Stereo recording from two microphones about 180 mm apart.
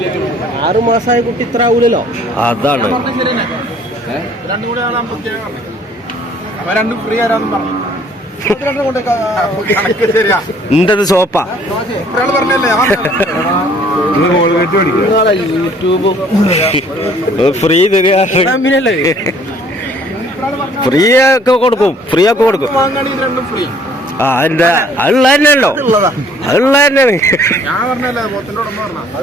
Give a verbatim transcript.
ആറു മാസമായ കുട്ടി ഇത്ര ആവൂലല്ലോ. അതാണ് എന്തത് സോപ്പാ യൂട്യൂബ് ഫ്രീ തരിക. ഫ്രീ ഒക്കെ കൊടുക്കും, ഫ്രീ ഒക്കെ കൊടുക്കും. ആ അതിന്റെ അതുള്ള തന്നെയല്ലോ, അതുള്ള തന്നെയാണ്.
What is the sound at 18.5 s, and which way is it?
Speech, 90° left.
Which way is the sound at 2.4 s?
10° left (ahead or behind).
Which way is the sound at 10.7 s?
30° left (ahead or behind).